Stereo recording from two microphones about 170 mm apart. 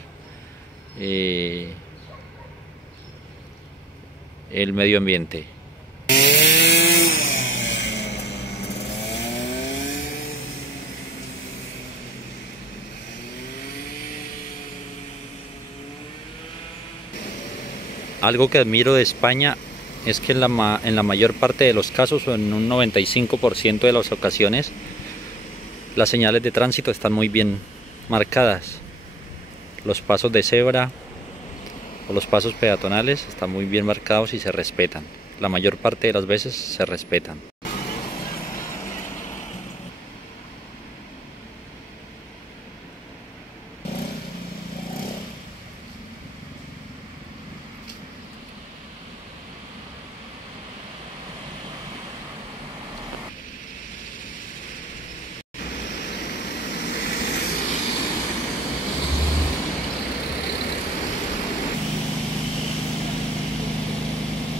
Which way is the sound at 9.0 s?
90° left.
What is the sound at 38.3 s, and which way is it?
Vehicle, 20° left (ahead or behind).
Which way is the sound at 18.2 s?
15° left (ahead or behind).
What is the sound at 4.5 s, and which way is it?
Speech, 15° left (ahead or behind).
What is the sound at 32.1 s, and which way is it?
Speech, 20° left (ahead or behind).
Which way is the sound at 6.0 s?
90° left.